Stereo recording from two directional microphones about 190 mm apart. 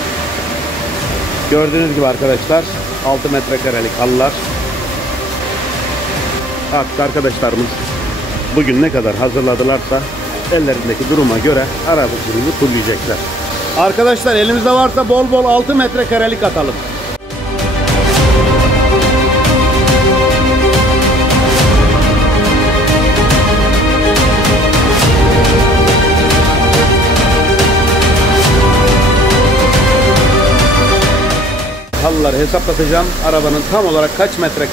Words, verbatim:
Gördüğünüz gibi arkadaşlar altı metrekarelik halılar. Artık arkadaşlarımız bugün ne kadar hazırladılarsa ellerindeki duruma göre arabasını fulleyecekler. Arkadaşlar elimizde varsa bol bol altı metrekarelik atalım. Halıları hesaplatacağım. Arabanın tam olarak kaç metre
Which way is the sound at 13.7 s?
Centre (ahead or behind).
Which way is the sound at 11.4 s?
20° left (ahead or behind).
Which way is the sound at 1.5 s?
15° left (ahead or behind).